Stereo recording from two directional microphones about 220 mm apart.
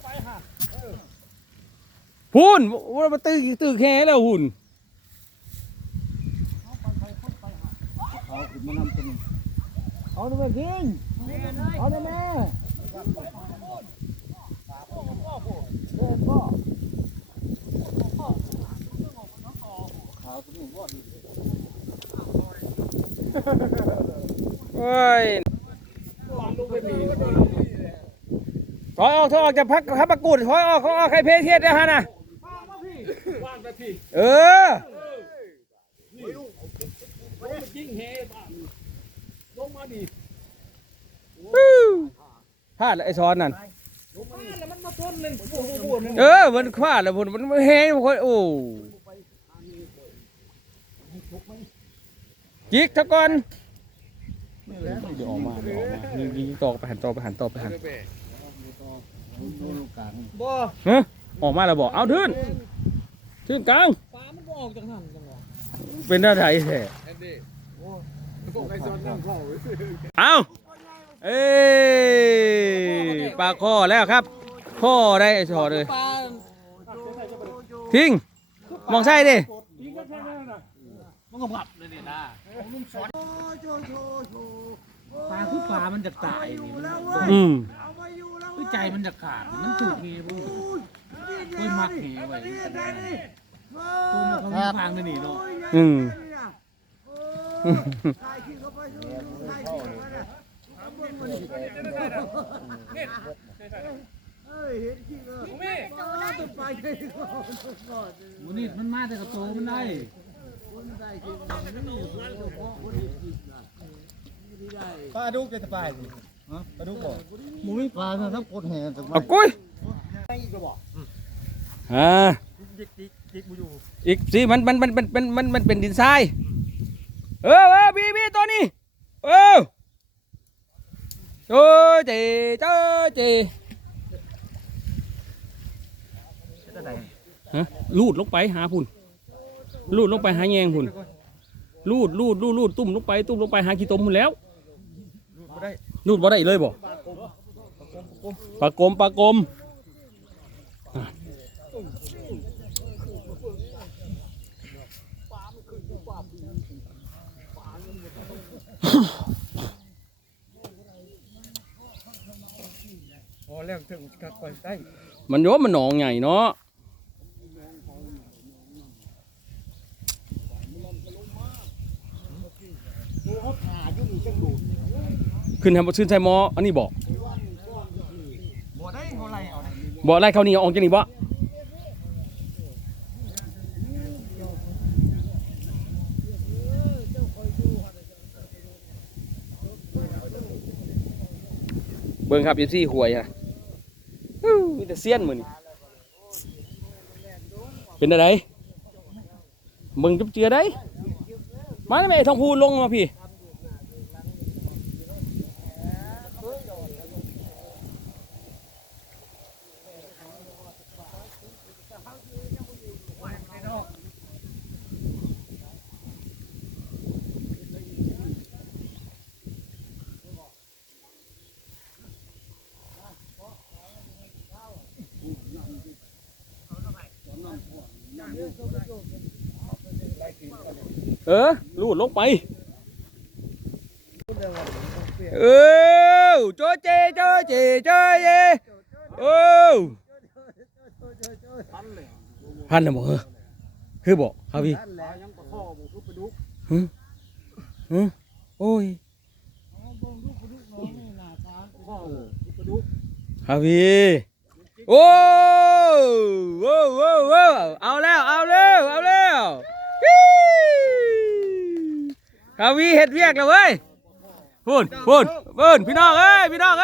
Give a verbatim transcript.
หุ่นว่ามาตื้อตื้อแค่แล้วหุ่นเอาขึ้นมานำตัวนึงเอาตัวแม่กินเอาตัวแม่เดินพ่อโอ้ยถอยออกถอยออกจะพักขับประกุดถอยออกเขาออกใครเพเทียดนะฮะนะเออพลาดแล้วไอ้ซ้อนนั่นเออมันพลาดแล้วมันมันแห้งมันค่อยโอ้จิกทักก่อนเดี๋ยวออกมาเดี๋ยวออกมายิงยิงต่อไปหันต่อไปหันต่อไปหันบ่เฮ้ยออกมาแล้วบอกเอาทื่นทื่นกลางปลามันก็ออกจากหันจังหวะเป็นอะไรแท้เอาเอ้ปลาคอแล้วครับข้อได้ไอ้ชอเลยทิ้งมองใช่ดิมันก็ผับเลยเนี่ยนะปลาคือปลามันจะตายอืมคือใจมันจะขาดมันถูกเงี้ยบุ้งคุยมักเงี้ยไว้ตัวมันเขาพังเลยนี่เนาะอืมวันนี้มันมาแต่กระโตมันได้ปลาดุกจะสบายสิปลาดุกบ่หมูปลาเนี่ยทั้งกดแห่เอากุ้ยอ่าอีกสิมันมันมันมันมันมันมันเป็นดินทรายเออเออบีบีตัวนี้เออเจ้าจีเจ้าจีฮะลูดลงไปหาพุ่นลูดลงไปหาแยงพุ่นลูดลูดลูดลูดตุ่มลงไปตุ่มลงไปหาขี้ต้มพุ่นแล้วลูดบ่ได้เลยบ่ปลากลมปลากลมพอแล้วถึงกับไปได้มันโยมมันหนองใหญ่เนาะขึ้นทำขึ้นใส่หม้ออันนี้บอกบ่ได้เขาไล่เอาบ่ไล่เขานี่เอาออกจากนี่บ่เบิ่งครับเอฟซีหวยฮะมีแต่เสี้ยนมือนี่เป็นอะไรมึงจุ๊บเจือได้มาไม่ทองพูลงมาพี่เออลูดลงไปเออโจ้เจโจ้เจโจ้เจเออพันนะบอกเออคือบอกครับพี่ฮึฮึโอ้ยครับพี่โอ้โอ้โอ้โอ้เอาแล้วเอาแล้วเอาแล้วข้าวีเห็ดเวียกแล้วเว้ยพูนพูนพูนพี่น้องเอ้ยพี่น้อง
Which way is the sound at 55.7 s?
45° right (ahead or behind).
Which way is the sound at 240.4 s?
50° left (ahead or behind).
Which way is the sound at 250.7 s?
50° left (ahead or behind).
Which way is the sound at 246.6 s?
Centre (ahead or behind).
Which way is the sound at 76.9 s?
25° right (ahead or behind).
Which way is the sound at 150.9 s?
25° right (ahead or behind).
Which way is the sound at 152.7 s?
25° right (ahead or behind).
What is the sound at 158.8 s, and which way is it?
Dog, 25° right (ahead or behind).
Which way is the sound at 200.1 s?
20° left (ahead or behind).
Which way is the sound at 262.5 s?
5° right (ahead or behind).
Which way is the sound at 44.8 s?
10° right (ahead or behind).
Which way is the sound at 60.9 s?
10° right (ahead or behind).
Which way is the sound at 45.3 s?
10° right (ahead or behind).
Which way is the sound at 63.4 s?
20° left (ahead or behind).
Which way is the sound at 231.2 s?
10° left (ahead or behind).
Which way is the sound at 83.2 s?
55° right (ahead or behind).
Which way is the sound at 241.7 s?
5° right (ahead or behind).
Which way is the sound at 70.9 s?
10° right (ahead or behind).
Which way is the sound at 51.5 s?
5° right (ahead or behind).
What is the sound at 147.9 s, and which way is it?
Bee, centre (ahead or behind).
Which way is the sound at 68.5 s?
50° right (ahead or behind).